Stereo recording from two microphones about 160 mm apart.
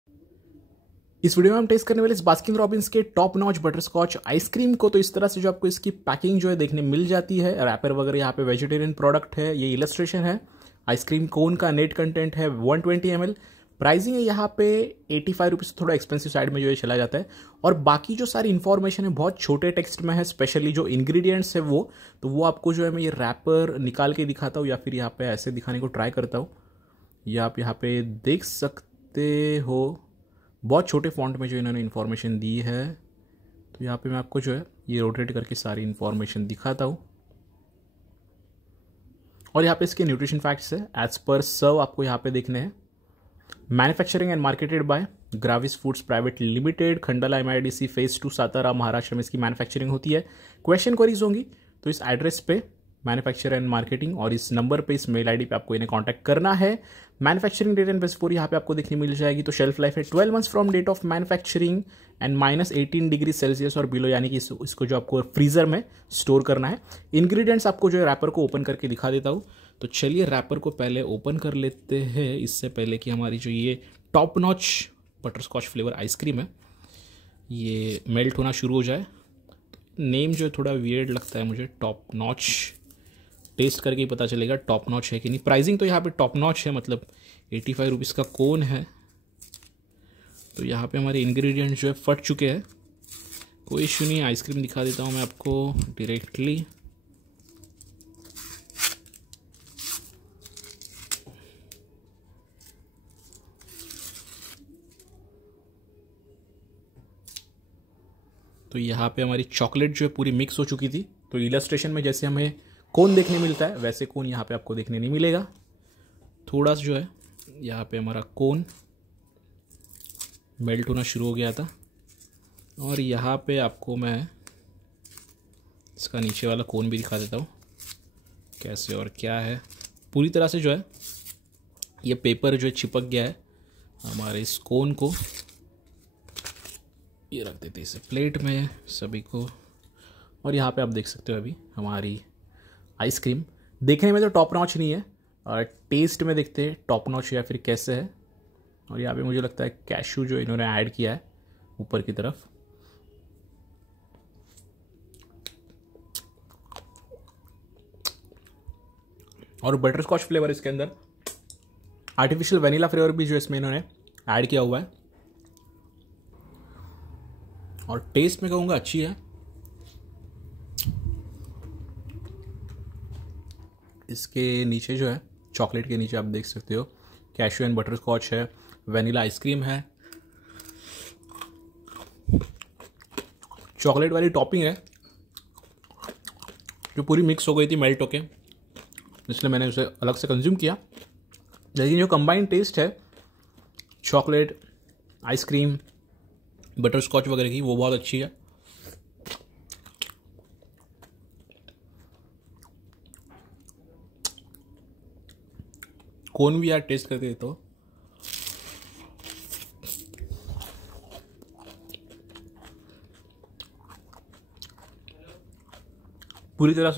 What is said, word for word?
इस वीडियो में हम टेस्ट करने वाले इस बास्किन रॉबिन्स के टॉप नॉच बटरस्कॉच आइसक्रीम को। तो इस तरह से जो आपको इसकी पैकिंग जो है देखने मिल जाती है, रैपर वगैरह यहाँ पे वेजिटेरियन प्रोडक्ट है, ये इलस्ट्रेशन है। आइसक्रीम कोन का नेट कंटेंट है one twenty M L. Pricing है यहाँ पे एटी फाइव रुपीज़, थोड़ा एक्सपेंसिव साइड में जो ये चला जाता है। और बाकी जो सारी इन्फॉर्मेशन है बहुत छोटे टेक्स्ट में है, स्पेशली जो इंग्रेडिएंट्स है वो तो वो आपको जो है मैं ये रैपर निकाल के दिखाता हूँ या फिर यहाँ पे ऐसे दिखाने को ट्राई करता हूँ। ये आप यहाँ पे देख सकते हो, बहुत छोटे फॉन्ट में जो इन्होंने इन्फॉर्मेशन दी है। तो यहाँ पे मैं आपको जो है ये रोटेट करके सारी इन्फॉर्मेशन दिखाता हूँ। और यहाँ पे इसके न्यूट्रिशन फैक्ट्स है एज पर सर्व आपको यहाँ पे देखने हैं। Manufacturing and marketed bye ग्राविस foods private limited, Khandala M I D C phase two Satara Maharashtra में इसकी मैन्युफैक्चरिंग होती है। क्वेश्चन क्वेरीज होंगी तो इस एड्रेस पे मैन्युफैक्चर एंड मार्केटिंग और इस नंबर पे, इस मेल आईडी पे आपको इन्हें कांटेक्ट करना है। Manufacturing date and base four यहाँ पे आपको देखने मिल जाएगी। तो शेल्फ लाइफ है twelve months from date of manufacturing and minus eighteen degree Celsius और बिलो, यानी कि इस, इसको जो आपको फ्रीजर में स्टोर करना है। इंग्रेडिएंट्स आपको जो है रैपर को ओपन करके दिखा देता हूँ। तो चलिए रैपर को पहले ओपन कर लेते हैं, इससे पहले कि हमारी जो ये top notch butterscotch flavour ice cream है ये मेल्ट होना शुरू हो जाए। नेम जो है थोड़ा वियर्ड लगता है मुझे, टॉप नॉच। टेस्ट करके ही पता चलेगा टॉप नॉच है कि नहीं। प्राइसिंग तो यहाँ पे टॉप नॉच है, मतलब एटी फाइव रुपीज़ का कोन है। तो यहाँ पे हमारे इंग्रेडिएंट जो है फट चुके हैं, कोई इशू नहीं। आइसक्रीम दिखा देता हूँ मैं आपको डायरेक्टली। तो यहाँ पे हमारी चॉकलेट जो है पूरी मिक्स हो चुकी थी। तो इलस्ट्रेशन में जैसे हमें कोन देखने मिलता है वैसे कोन यहाँ पे आपको देखने नहीं मिलेगा। थोड़ा सा जो है यहाँ पे हमारा कोन मेल्ट होना शुरू हो गया था। और यहाँ पे आपको मैं इसका नीचे वाला कोन भी दिखा देता हूँ कैसे और क्या है। पूरी तरह से जो है ये पेपर जो है चिपक गया है हमारे इस कोन को। ये रख देते इसे प्लेट में सभी को। और यहाँ पे आप देख सकते हो अभी हमारी आइसक्रीम देखने में तो टॉप नॉच नहीं है, और टेस्ट में देखते हैं टॉप नॉच या फिर कैसे है। और यहाँ पे मुझे लगता है कैशू जो इन्होंने ऐड किया है ऊपर की तरफ। और बटरस्कॉच फ्लेवर इसके अंदर, आर्टिफिशियल वेनिला फ्लेवर भी जो इसमें इन्होंने ऐड किया हुआ है। और टेस्ट में कहूँगा अच्छी है। इसके नीचे जो है चॉकलेट के नीचे आप देख सकते हो कैशू एंड बटरस्कॉच है, वेनिला आइसक्रीम है, चॉकलेट वाली टॉपिंग है जो पूरी मिक्स हो गई थी मेल्ट होके, इसलिए मैंने उसे अलग से कंज्यूम किया। लेकिन जो कंबाइंड टेस्ट है चॉकलेट, आइसक्रीम, बटरस्कॉच वगैरह की, वो बहुत अच्छी है। कोन भी यार टेस्ट करके देता हूँ। पूरी तरह से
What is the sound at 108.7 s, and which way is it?
Speech, 45° right (ahead or behind).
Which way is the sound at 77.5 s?
45° right (ahead or behind).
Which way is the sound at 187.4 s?
35° right (ahead or behind).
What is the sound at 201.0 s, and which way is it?
Chewing, 20° right (ahead or behind).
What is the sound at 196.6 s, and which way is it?
Speech, 40° right (ahead or behind).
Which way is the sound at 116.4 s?
50° right (ahead or behind).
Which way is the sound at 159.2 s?
45° right (ahead or behind).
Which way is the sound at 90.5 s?
50° right (ahead or behind).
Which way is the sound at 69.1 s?
40° right (ahead or behind).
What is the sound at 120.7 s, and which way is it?
Speech, 40° right (ahead or behind).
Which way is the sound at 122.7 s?
55° right (ahead or behind).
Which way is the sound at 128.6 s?
35° right (ahead or behind).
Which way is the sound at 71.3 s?
25° right (ahead or behind).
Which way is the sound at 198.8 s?
50° right (ahead or behind).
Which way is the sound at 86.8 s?
40° right (ahead or behind).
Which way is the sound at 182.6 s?
25° right (ahead or behind).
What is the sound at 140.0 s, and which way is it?
Speech, 25° right (ahead or behind).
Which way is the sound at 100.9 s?
15° left (ahead or behind).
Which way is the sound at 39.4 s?
20° right (ahead or behind).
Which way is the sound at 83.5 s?
30° right (ahead or behind).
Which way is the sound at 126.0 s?
45° right (ahead or behind).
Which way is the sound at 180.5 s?
45° right (ahead or behind).